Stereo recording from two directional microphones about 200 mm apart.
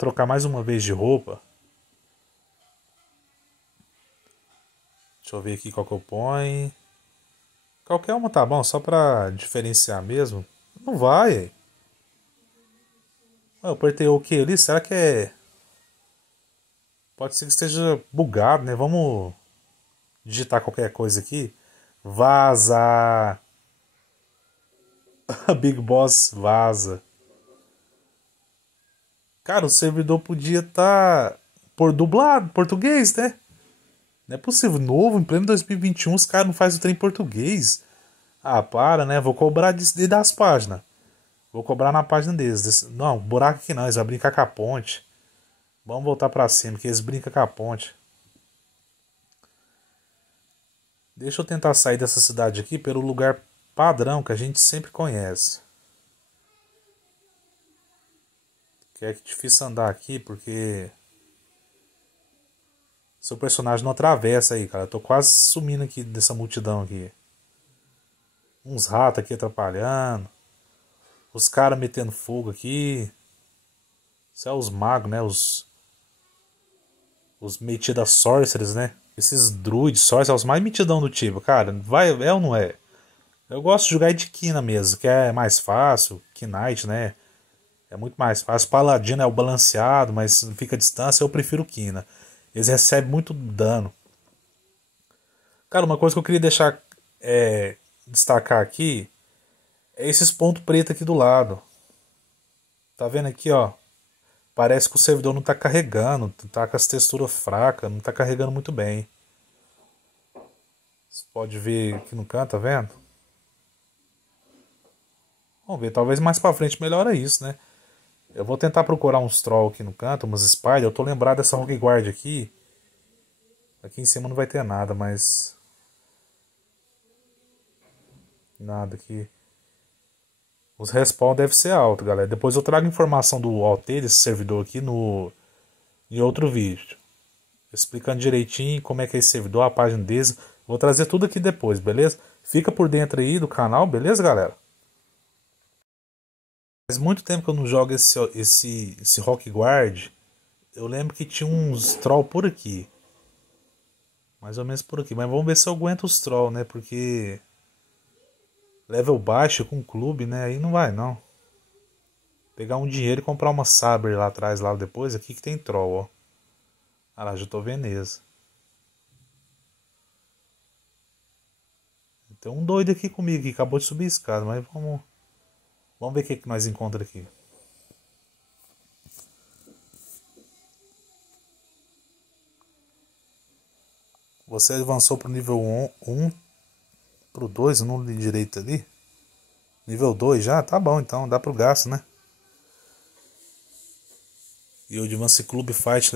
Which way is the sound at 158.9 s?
5° left (ahead or behind).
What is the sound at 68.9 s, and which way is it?
Speech, 10° left (ahead or behind).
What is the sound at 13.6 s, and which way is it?
Speech, 10° left (ahead or behind).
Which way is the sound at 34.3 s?
10° left (ahead or behind).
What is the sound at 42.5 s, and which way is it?
Speech, 10° right (ahead or behind).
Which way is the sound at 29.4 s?
15° left (ahead or behind).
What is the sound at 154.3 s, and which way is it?
Speech, 5° left (ahead or behind).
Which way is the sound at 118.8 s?
5° left (ahead or behind).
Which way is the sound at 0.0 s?
5° left (ahead or behind).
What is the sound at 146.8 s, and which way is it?
Speech, 10° left (ahead or behind).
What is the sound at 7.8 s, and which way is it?
Speech, 20° left (ahead or behind).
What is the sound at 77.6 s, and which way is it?
Speech, 5° left (ahead or behind).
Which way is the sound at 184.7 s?
15° left (ahead or behind).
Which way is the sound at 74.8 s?
5° left (ahead or behind).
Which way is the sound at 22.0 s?
10° left (ahead or behind).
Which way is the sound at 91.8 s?
5° left (ahead or behind).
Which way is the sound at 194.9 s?
15° left (ahead or behind).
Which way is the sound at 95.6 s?
5° left (ahead or behind).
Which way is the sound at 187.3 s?
15° left (ahead or behind).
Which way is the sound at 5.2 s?
20° left (ahead or behind).